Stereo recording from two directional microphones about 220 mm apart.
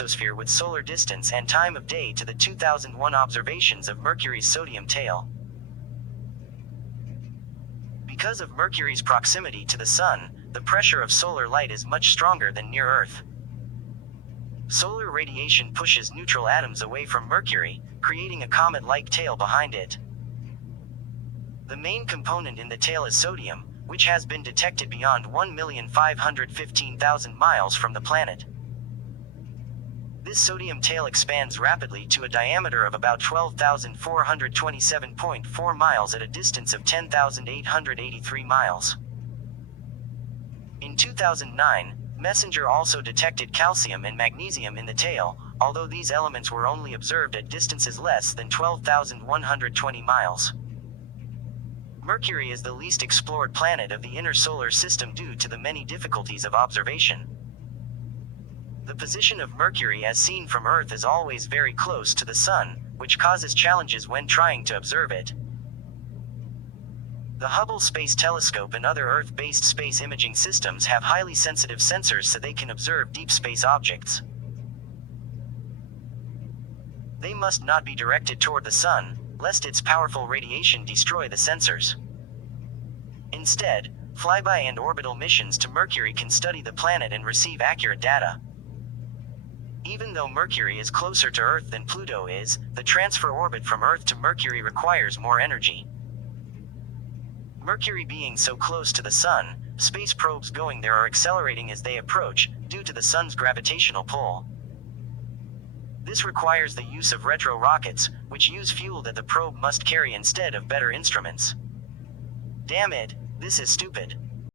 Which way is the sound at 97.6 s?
35° right (ahead or behind).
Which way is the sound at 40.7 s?
40° right (ahead or behind).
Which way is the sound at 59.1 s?
35° right (ahead or behind).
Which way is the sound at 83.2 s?
40° right (ahead or behind).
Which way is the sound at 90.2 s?
40° right (ahead or behind).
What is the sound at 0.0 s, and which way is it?
Speech, 40° right (ahead or behind).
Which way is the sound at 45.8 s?
40° right (ahead or behind).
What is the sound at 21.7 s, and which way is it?
Speech, 35° right (ahead or behind).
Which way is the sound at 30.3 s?
40° right (ahead or behind).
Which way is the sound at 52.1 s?
35° right (ahead or behind).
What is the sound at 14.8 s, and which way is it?
Speech, 35° right (ahead or behind).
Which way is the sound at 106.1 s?
40° right (ahead or behind).